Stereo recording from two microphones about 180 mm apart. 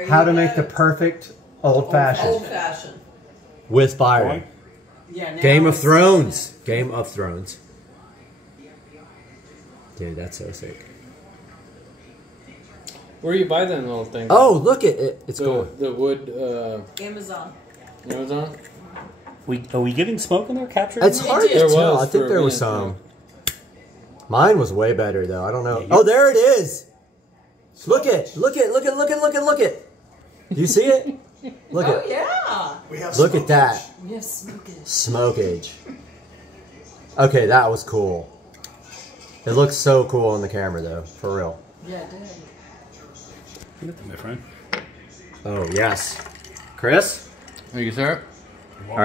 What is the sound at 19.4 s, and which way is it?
Speech, 40° right (ahead or behind).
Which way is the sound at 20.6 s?
15° right (ahead or behind).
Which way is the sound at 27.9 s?
10° right (ahead or behind).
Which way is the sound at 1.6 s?
10° left (ahead or behind).